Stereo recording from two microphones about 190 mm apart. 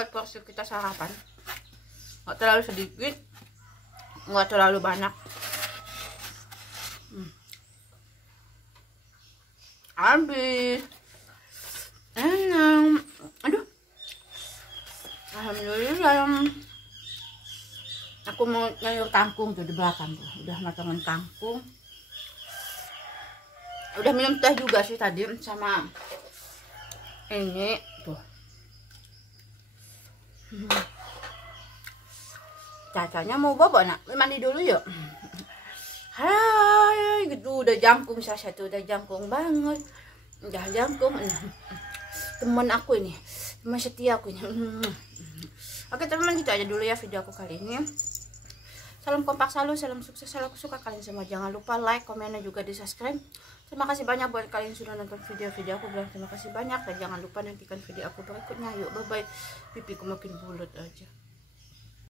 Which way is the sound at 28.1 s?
5° left (ahead or behind).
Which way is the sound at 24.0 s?
Centre (ahead or behind).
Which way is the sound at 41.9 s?
Centre (ahead or behind).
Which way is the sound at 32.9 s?
10° left (ahead or behind).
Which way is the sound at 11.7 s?
Centre (ahead or behind).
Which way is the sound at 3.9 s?
5° left (ahead or behind).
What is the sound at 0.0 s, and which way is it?
Speech, 5° left (ahead or behind).